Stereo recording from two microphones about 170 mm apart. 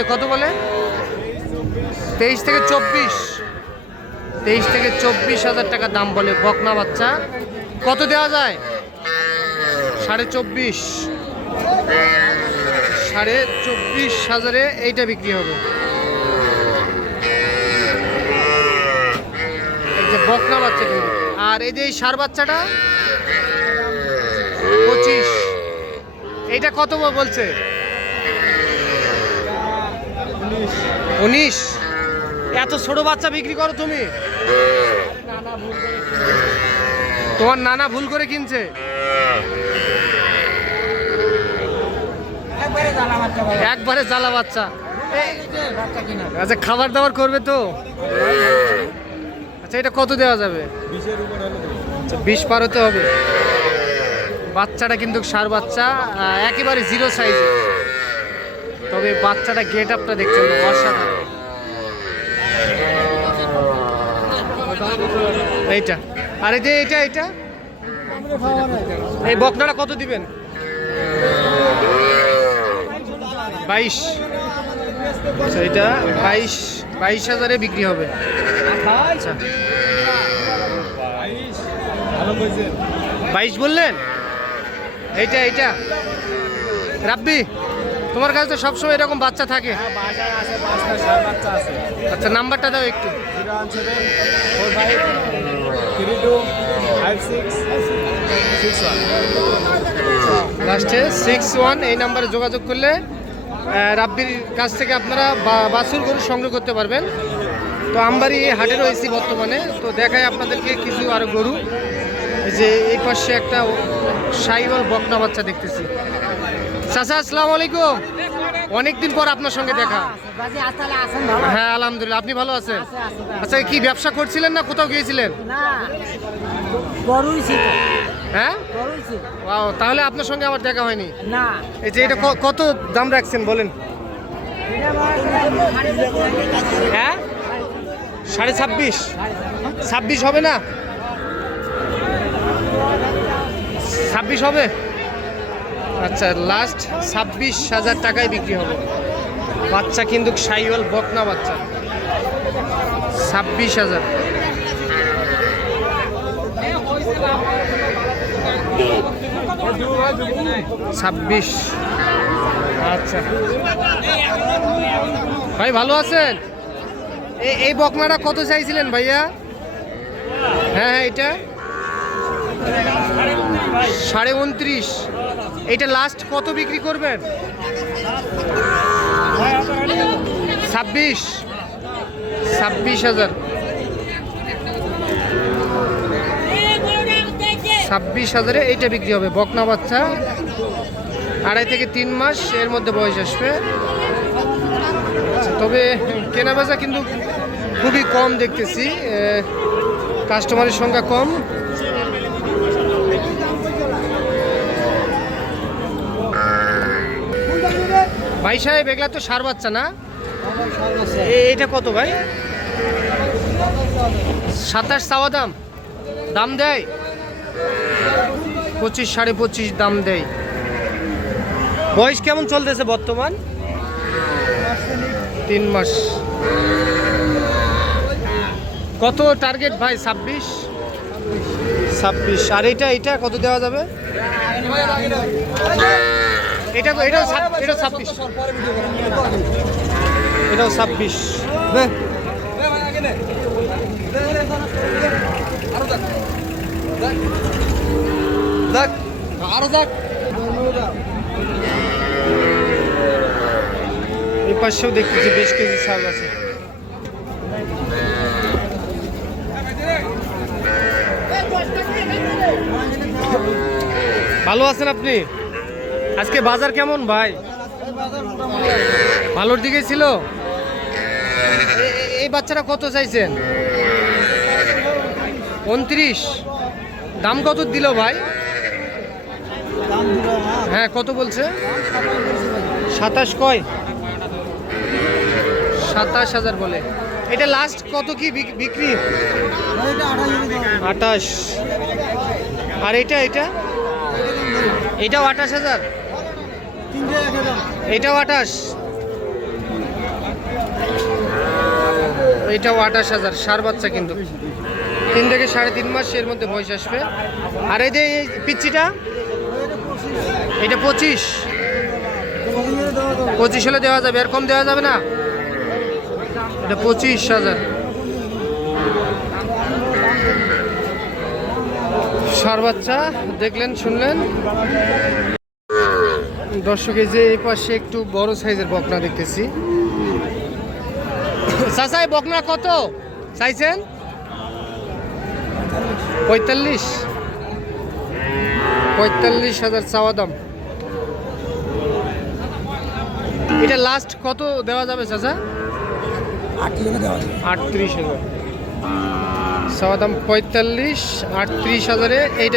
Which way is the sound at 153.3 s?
Centre (ahead or behind).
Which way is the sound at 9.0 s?
50° right (ahead or behind).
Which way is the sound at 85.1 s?
Centre (ahead or behind).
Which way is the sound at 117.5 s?
5° right (ahead or behind).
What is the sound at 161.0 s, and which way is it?
Speech, 10° left (ahead or behind).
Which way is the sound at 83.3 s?
5° right (ahead or behind).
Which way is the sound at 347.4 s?
10° left (ahead or behind).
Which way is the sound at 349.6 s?
Centre (ahead or behind).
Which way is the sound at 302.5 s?
5° right (ahead or behind).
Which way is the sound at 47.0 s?
Centre (ahead or behind).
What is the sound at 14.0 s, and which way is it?
Speech, centre (ahead or behind).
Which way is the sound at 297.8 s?
Centre (ahead or behind).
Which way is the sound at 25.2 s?
Centre (ahead or behind).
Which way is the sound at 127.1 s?
15° right (ahead or behind).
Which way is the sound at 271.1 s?
70° right (ahead or behind).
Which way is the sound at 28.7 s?
55° right (ahead or behind).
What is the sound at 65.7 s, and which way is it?
Speech, centre (ahead or behind).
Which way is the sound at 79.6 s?
35° right (ahead or behind).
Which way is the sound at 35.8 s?
65° right (ahead or behind).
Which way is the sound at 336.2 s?
5° left (ahead or behind).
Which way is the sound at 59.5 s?
Centre (ahead or behind).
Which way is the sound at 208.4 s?
5° left (ahead or behind).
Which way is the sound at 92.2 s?
Centre (ahead or behind).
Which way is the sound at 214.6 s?
Centre (ahead or behind).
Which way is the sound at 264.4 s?
Centre (ahead or behind).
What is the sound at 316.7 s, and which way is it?
Speech, centre (ahead or behind).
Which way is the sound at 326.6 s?
10° left (ahead or behind).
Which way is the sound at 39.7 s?
50° right (ahead or behind).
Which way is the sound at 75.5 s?
10° right (ahead or behind).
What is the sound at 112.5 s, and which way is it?
Speech, centre (ahead or behind).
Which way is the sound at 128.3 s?
Centre (ahead or behind).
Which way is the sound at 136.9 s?
10° right (ahead or behind).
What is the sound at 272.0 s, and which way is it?
Speech, centre (ahead or behind).